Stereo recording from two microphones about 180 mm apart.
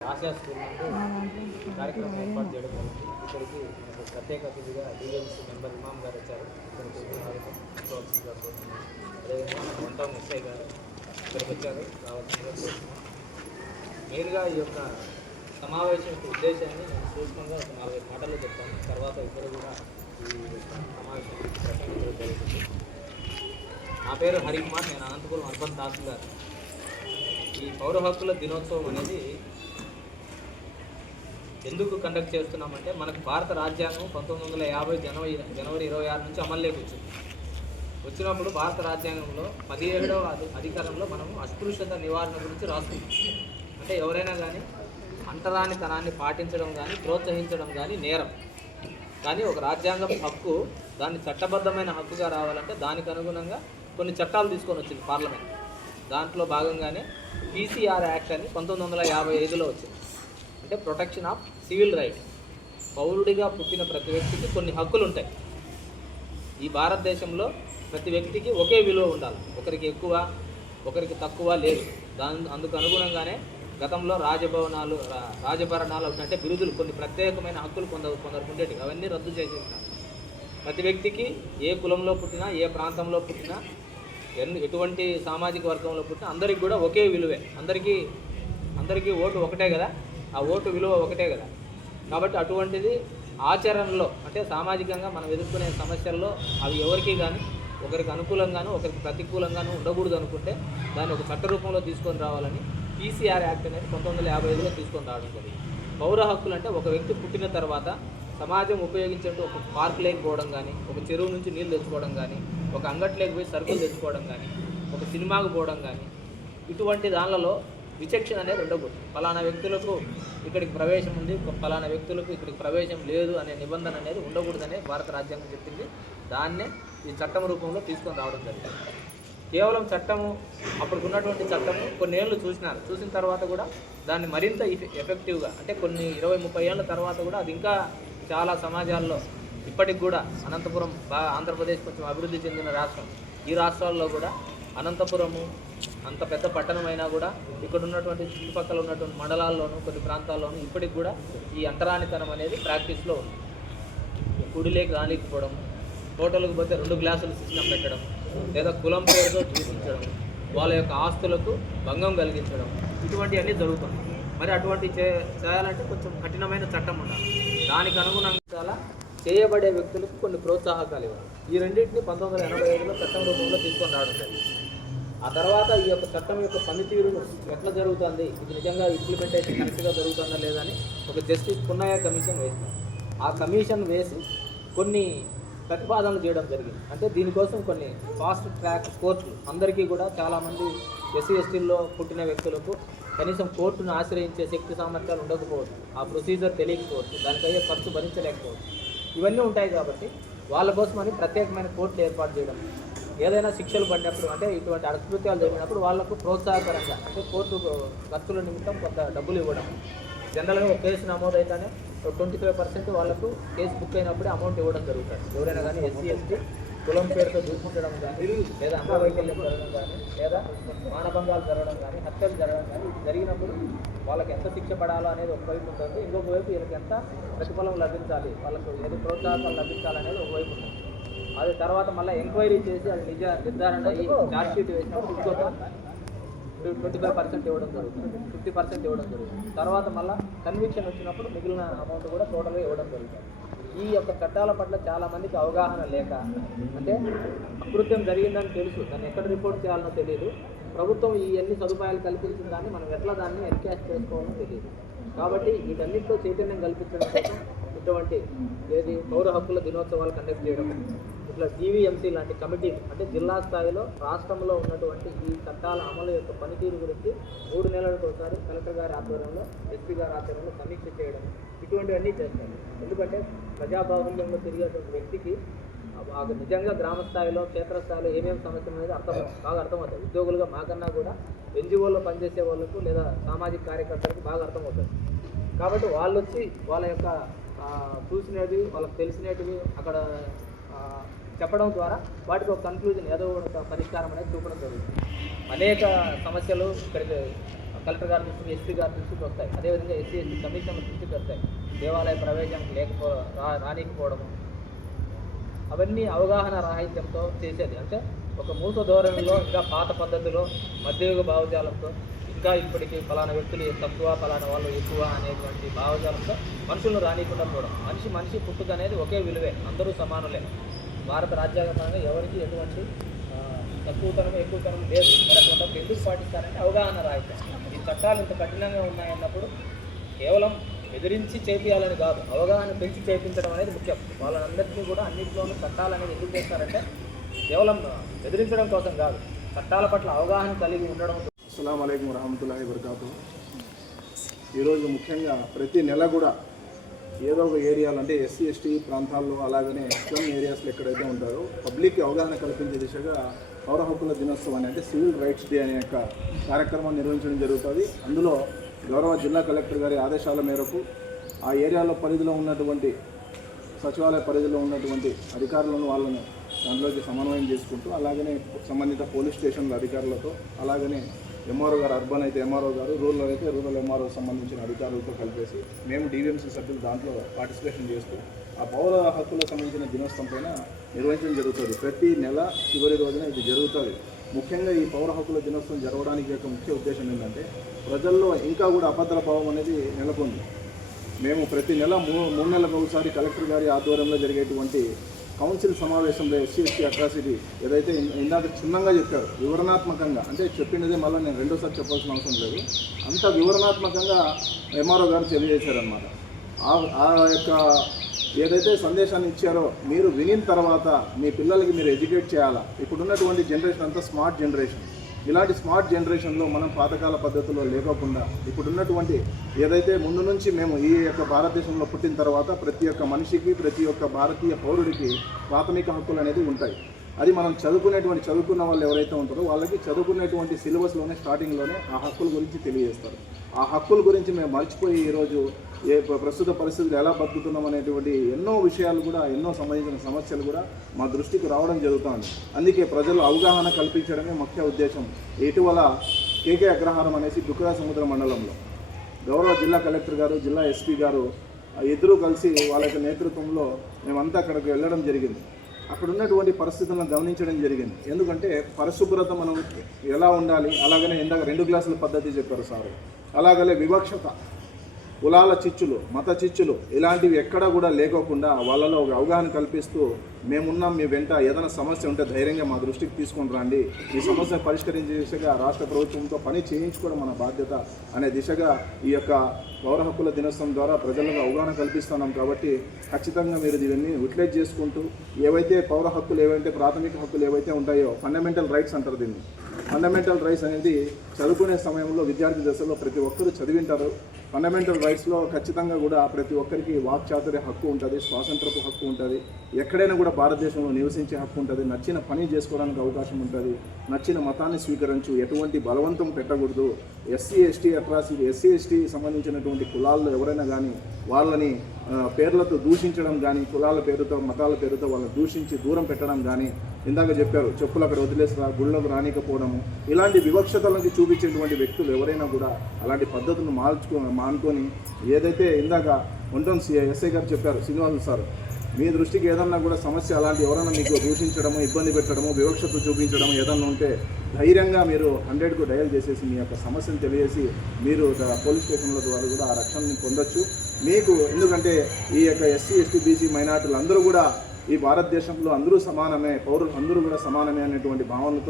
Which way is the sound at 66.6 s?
5° right (ahead or behind).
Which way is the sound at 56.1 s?
Centre (ahead or behind).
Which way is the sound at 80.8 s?
5° right (ahead or behind).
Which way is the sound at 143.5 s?
10° right (ahead or behind).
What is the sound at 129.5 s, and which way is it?
A man's voice, 15° right (ahead or behind).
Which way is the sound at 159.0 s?
55° right (ahead or behind).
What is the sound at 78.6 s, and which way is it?
A man's voice, 5° right (ahead or behind).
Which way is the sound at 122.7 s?
5° right (ahead or behind).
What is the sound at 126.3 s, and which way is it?
A man's voice, 15° right (ahead or behind).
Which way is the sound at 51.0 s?
Centre (ahead or behind).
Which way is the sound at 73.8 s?
5° right (ahead or behind).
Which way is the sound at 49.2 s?
Centre (ahead or behind).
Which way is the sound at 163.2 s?
10° right (ahead or behind).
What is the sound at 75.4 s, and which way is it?
A man's voice, 5° right (ahead or behind).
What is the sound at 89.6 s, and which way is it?
A man's voice, centre (ahead or behind).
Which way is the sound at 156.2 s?
10° right (ahead or behind).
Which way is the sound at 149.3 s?
5° right (ahead or behind).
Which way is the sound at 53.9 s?
5° right (ahead or behind).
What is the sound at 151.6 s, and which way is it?
Speech, 5° right (ahead or behind).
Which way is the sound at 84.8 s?
5° right (ahead or behind).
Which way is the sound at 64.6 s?
5° right (ahead or behind).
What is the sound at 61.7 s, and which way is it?
A man's voice, centre (ahead or behind).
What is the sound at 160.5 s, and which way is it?
A man's voice, 5° right (ahead or behind).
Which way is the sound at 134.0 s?
10° right (ahead or behind).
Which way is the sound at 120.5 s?
10° right (ahead or behind).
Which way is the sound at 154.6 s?
10° right (ahead or behind).